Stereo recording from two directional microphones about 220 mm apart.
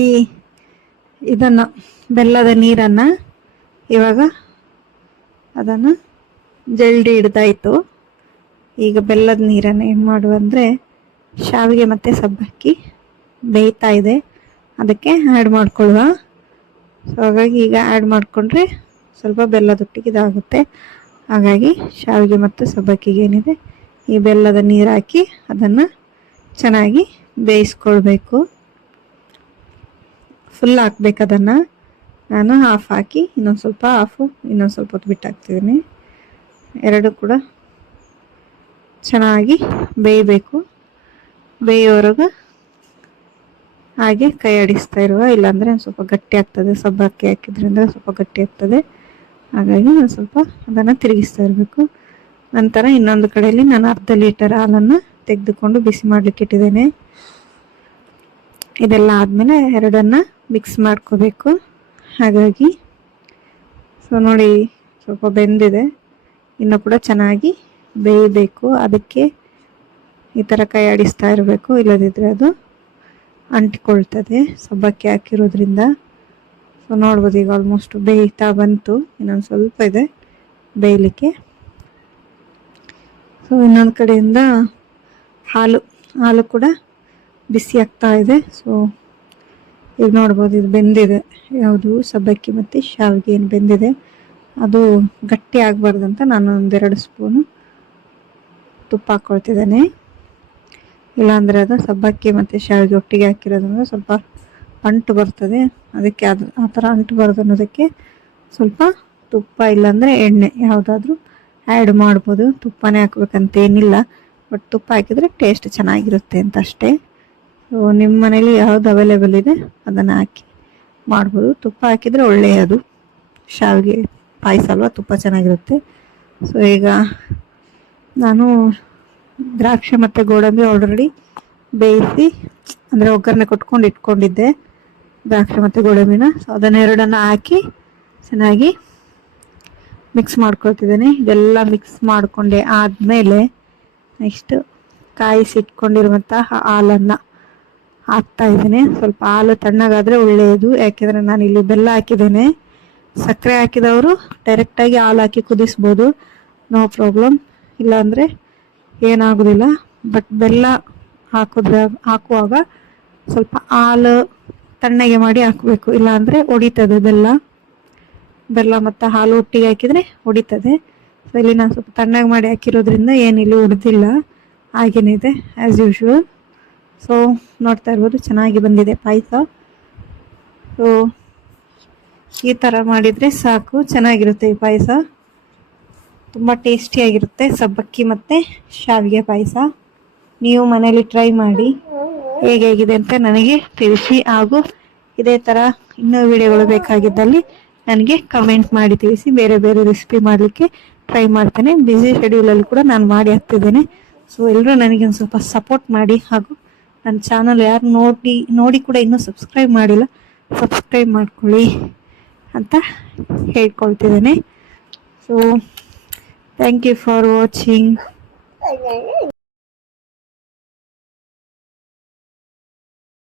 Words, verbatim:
ಈ ಇದನ್ನು ಬೆಲ್ಲದ ನೀರನ್ನು ಇವಾಗ ಅದನ್ನು ಜಲ್ದಿ ಹಿಡ್ದಾಯಿತು. ಈಗ ಬೆಲ್ಲದ ನೀರನ್ನು ಏನು ಮಾಡುವ ಅಂದರೆ ಶಾವಿಗೆ ಮತ್ತು ಸಬ್ಬಕ್ಕಿ ಬೇಯ್ತಾ ಇದೆ, ಅದಕ್ಕೆ ಆ್ಯಡ್ ಮಾಡ್ಕೊಳ್ಳುವ. ಸೊ ಹಾಗಾಗಿ ಈಗ ಆ್ಯಡ್ ಮಾಡಿಕೊಂಡ್ರೆ ಸ್ವಲ್ಪ ಬೆಲ್ಲದೊಟ್ಟಿಗೆ ಇದಾಗುತ್ತೆ. ಹಾಗಾಗಿ ಶಾವಿಗೆ ಮತ್ತು ಸಬ್ಬಕ್ಕಿಗೆ ಏನಿದೆ ಈ ಬೆಲ್ಲದ ನೀರು ಹಾಕಿ ಅದನ್ನು ಚೆನ್ನಾಗಿ ಬೇಯಿಸ್ಕೊಳ್ಬೇಕು. ಫುಲ್ ಹಾಕ್ಬೇಕು ಅದನ್ನು. ನಾನು ಹಾಫ್ ಹಾಕಿ ಇನ್ನೊಂದು ಸ್ವಲ್ಪ ಹಾಫು ಇನ್ನೊಂದು ಸ್ವಲ್ಪ ಹೊತ್ತು ಬಿಟ್ಟು ಹಾಕ್ತಿದ್ದೀನಿ. ಎರಡು ಕೂಡ ಚೆನ್ನಾಗಿ ಬೇಯಬೇಕು. ಬೇಯೋವರೆಗೂ ಹಾಗೆ ಕೈ ಆಡಿಸ್ತಾ ಇರುವ, ಇಲ್ಲಾಂದರೆ ಒಂದು ಸ್ವಲ್ಪ ಗಟ್ಟಿ ಆಗ್ತದೆ. ಸಬ್ಬಕ್ಕಿ ಹಾಕಿದ್ರಿಂದ ಸ್ವಲ್ಪ ಗಟ್ಟಿ ಆಗ್ತದೆ. ಹಾಗಾಗಿ ಒಂದು ಸ್ವಲ್ಪ ಅದನ್ನು ತಿರುಗಿಸ್ತಾ ಇರಬೇಕು. ನಂತರ ಇನ್ನೊಂದು ಕಡೆಯಲ್ಲಿ ನಾನು ಅರ್ಧ ಲೀಟರ್ ಹಾಲನ್ನು ತೆಗೆದುಕೊಂಡು ಬಿಸಿ ಮಾಡಲಿಕ್ಕೆ ಇಟ್ಟಿದ್ದೇನೆ. ಇದೆಲ್ಲ ಆದಮೇಲೆ ಎರಡನ್ನು ಮಿಕ್ಸ್ ಮಾಡ್ಕೋಬೇಕು. ಹಾಗಾಗಿ ಸೊ ನೋಡಿ ಸ್ವಲ್ಪ ಬೆಂದಿದೆ, ಇನ್ನೂ ಕೂಡ ಚೆನ್ನಾಗಿ ಬೇಯಬೇಕು. ಅದಕ್ಕೆ ಈ ಥರ ಕೈ ಆಡಿಸ್ತಾ ಇರಬೇಕು, ಇಲ್ಲದಿದ್ದರೆ ಅದು ಅಂಟಿಕೊಳ್ತದೆ ಸಬ್ಬಕ್ಕಿ ಹಾಕಿರೋದ್ರಿಂದ. ಸೊ ನೋಡ್ಬೋದು ಈಗ ಆಲ್ಮೋಸ್ಟ್ ಬೇಯ್ತಾ ಬಂತು, ಇನ್ನೊಂದು ಸ್ವಲ್ಪ ಇದೆ ಬೇಯಲಿಕ್ಕೆ. ಸೊ ಇನ್ನೊಂದು ಕಡೆಯಿಂದ ಹಾಲು ಹಾಲು ಕೂಡ ಬಿಸಿ ಆಗ್ತಾ ಇದೆ. ಸೊ ಈಗ ನೋಡ್ಬೋದು ಇದು ಬೆಂದಿದೆ. ಯಾವುದು ಸಬ್ಬಕ್ಕಿ ಮತ್ತು ಶಾವಿಗೆ ಏನು ಬೆಂದಿದೆ ಅದು ಗಟ್ಟಿ ಆಗಬಾರ್ದಂತ ನಾನು ಒಂದೆರಡು ಸ್ಪೂನು ತುಪ್ಪ ಹಾಕ್ಕೊಳ್ತಿದ್ದೇನೆ. ಇಲ್ಲಾಂದರೆ ಅದು ಸಬ್ಬಕ್ಕಿ ಮತ್ತು ಶಾವಿಗೆ ಒಟ್ಟಿಗೆ ಹಾಕಿರೋದ್ರಿಂದ ಸ್ವಲ್ಪ ಅಂಟು ಬರ್ತದೆ. ಅದಕ್ಕೆ ಅದು ಆ ಥರ ಅಂಟು ಬರೋದು ಅನ್ನೋದಕ್ಕೆ ಸ್ವಲ್ಪ ತುಪ್ಪ ಇಲ್ಲಾಂದರೆ ಎಣ್ಣೆ ಯಾವುದಾದ್ರೂ ಆ್ಯಡ್ ಮಾಡ್ಬೋದು. ತುಪ್ಪನೇ ಹಾಕ್ಬೇಕಂತ ಏನಿಲ್ಲ, ಬಟ್ ತುಪ್ಪ ಹಾಕಿದರೆ ಟೇಸ್ಟ್ ಚೆನ್ನಾಗಿರುತ್ತೆ ಅಂತ ಅಷ್ಟೇ. ಸೊ ನಿಮ್ಮ ಮನೇಲಿ ಯಾವುದು ಅವೈಲೇಬಲ್ ಇದೆ ಅದನ್ನು ಹಾಕಿ ಮಾಡ್ಬೋದು. ತುಪ್ಪ ಹಾಕಿದರೆ ಒಳ್ಳೆಯದು, ಶಾವಿಗೆ ಪಾಯಸ ಅಲ್ವಾ, ತುಪ್ಪ ಚೆನ್ನಾಗಿರುತ್ತೆ. ಸೊ ಈಗ ನಾನು ದ್ರಾಕ್ಷಿ ಮತ್ತು ಗೋಡಂಬಿ ಆಲ್ರೆಡಿ ಬೇಯಿಸಿ ಅಂದರೆ ಒಗ್ಗರಣೆ ಕೊಟ್ಕೊಂಡು ಇಟ್ಕೊಂಡಿದ್ದೆ ದ್ರಾಕ್ಷಿ ಮತ್ತು ಗೋಡಂಬಿನ. ಸೊ ಅದನ್ನೆರಡನ್ನು ಹಾಕಿ ಚೆನ್ನಾಗಿ ಮಿಕ್ಸ್ ಮಾಡ್ಕೊಳ್ತಿದ್ದೇನೆ. ಇದೆಲ್ಲ ಮಿಕ್ಸ್ ಮಾಡಿಕೊಂಡೆ ಆದಮೇಲೆ ನೆಕ್ಸ್ಟ್ ಕಾಯಿಸಿಟ್ಕೊಂಡಿರುವಂಥ ಹಾಲನ್ನು ಹಾಕ್ತಾ ಇದ್ದೇನೆ. ಸ್ವಲ್ಪ ಹಾಲು ತಣ್ಣಗಾದರೆ ಒಳ್ಳೆಯದು, ಯಾಕೆಂದರೆ ನಾನು ಇಲ್ಲಿ ಬೆಲ್ಲ ಹಾಕಿದ್ದೇನೆ. ಸಕ್ಕರೆ ಹಾಕಿದವರು ಡೈರೆಕ್ಟಾಗಿ ಹಾಲು ಹಾಕಿ ಕುದಿಸ್ಬೋದು, ನೋ ಪ್ರಾಬ್ಲಮ್, ಇಲ್ಲಾಂದರೆ ಏನಾಗೋದಿಲ್ಲ. ಬಟ್ ಬೆಲ್ಲ ಹಾಕಿದ್ರೆ ಹಾಕುವಾಗ ಸ್ವಲ್ಪ ಹಾಲು ತಣ್ಣಗೆ ಮಾಡಿ ಹಾಕಬೇಕು, ಇಲ್ಲಾಂದರೆ ಒಡಿತದೆ ಬೆಲ್ಲ. ಬೆಲ್ಲ ಮತ್ತು ಹಾಲು ಒಟ್ಟಿಗೆ ಹಾಕಿದರೆ ಒಡಿತದೆ. ಸೊ ಇಲ್ಲಿ ನಾನು ಸ್ವಲ್ಪ ತಣ್ಣಗೆ ಮಾಡಿ ಹಾಕಿರೋದ್ರಿಂದ ಏನಿಲ್ಲಿ ಒಡೆದಿಲ್ಲ, ಹಾಗೇನಿದೆ ಆ್ಯಸ್ ಯೂಶ್ವಲ್. ಸೊ ನೋಡ್ತಾ ಇರ್ಬೋದು ಚೆನ್ನಾಗಿ ಬಂದಿದೆ ಪಾಯಸ. ಸೊ ಈ ಥರ ಮಾಡಿದರೆ ಸಾಕು, ಚೆನ್ನಾಗಿರುತ್ತೆ ಈ ಪಾಯಸ, ತುಂಬ ಟೇಸ್ಟಿಯಾಗಿರುತ್ತೆ. ಸಬ್ಬಕ್ಕಿ ಮತ್ತು ಶಾವಿಗೆ ಪಾಯಸ ನೀವು ಮನೇಲಿ ಟ್ರೈ ಮಾಡಿ ಹೇಗೆ ಹೇಗಿದೆ ಅಂತ ನನಗೆ ತಿಳಿಸಿ. ಹಾಗೂ ಇದೇ ಥರ ಇನ್ನೂ ವಿಡಿಯೋಗಳು ಬೇಕಾಗಿದ್ದಲ್ಲಿ ನನಗೆ ಕಮೆಂಟ್ ಮಾಡಿ ತಿಳಿಸಿ. ಬೇರೆ ಬೇರೆ ರೆಸಿಪಿ ಮಾಡಲಿಕ್ಕೆ ಟ್ರೈ ಮಾಡ್ತೇನೆ. ಬ್ಯುಸಿ ಶೆಡ್ಯೂಲಲ್ಲಿ ಕೂಡ ನಾನು ಮಾಡಿ ಹಾಕ್ತಿದ್ದೇನೆ. ಸೊ ಎಲ್ಲರೂ ನನಗೆ ಒಂದು ಸ್ವಲ್ಪ ಸಪೋರ್ಟ್ ಮಾಡಿ. ಹಾಗೂ ನನ್ನ ಚಾನಲ್ ಯಾರು ನೋಡಿ ನೋಡಿ ಕೂಡ ಇನ್ನೂ ಸಬ್ಸ್ಕ್ರೈಬ್ ಮಾಡಿಲ್ಲ, ಸಬ್ಸ್ಕ್ರೈಬ್ ಮಾಡ್ಕೊಳ್ಳಿ ಅಂತ ಹೇಳ್ಕೊಳ್ತಿದ್ದೇನೆ. So thank you for watching.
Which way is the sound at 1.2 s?
45° right (ahead or behind).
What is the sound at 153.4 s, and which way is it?
A woman's voice, 50° right (ahead or behind).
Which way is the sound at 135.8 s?
45° right (ahead or behind).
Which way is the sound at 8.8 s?
45° right (ahead or behind).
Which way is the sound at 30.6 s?
40° right (ahead or behind).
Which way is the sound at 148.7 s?
45° right (ahead or behind).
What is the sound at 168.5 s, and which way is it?
Speech, 45° right (ahead or behind).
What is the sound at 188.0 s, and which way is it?
A woman's voice, 30° right (ahead or behind).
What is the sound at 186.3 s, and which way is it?
A woman's voice, 30° right (ahead or behind).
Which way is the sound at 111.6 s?
45° right (ahead or behind).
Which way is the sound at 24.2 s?
40° right (ahead or behind).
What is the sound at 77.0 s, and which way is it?
Speech, 40° right (ahead or behind).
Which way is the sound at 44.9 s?
45° right (ahead or behind).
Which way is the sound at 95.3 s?
45° right (ahead or behind).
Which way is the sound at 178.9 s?
40° right (ahead or behind).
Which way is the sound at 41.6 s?
40° right (ahead or behind).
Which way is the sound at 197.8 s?
40° right (ahead or behind).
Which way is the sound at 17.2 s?
45° right (ahead or behind).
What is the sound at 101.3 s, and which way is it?
Speech, 45° right (ahead or behind).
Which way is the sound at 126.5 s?
50° right (ahead or behind).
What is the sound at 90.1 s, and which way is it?
Speech, 40° right (ahead or behind).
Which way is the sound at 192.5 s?
50° right (ahead or behind).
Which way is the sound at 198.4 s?
55° right (ahead or behind).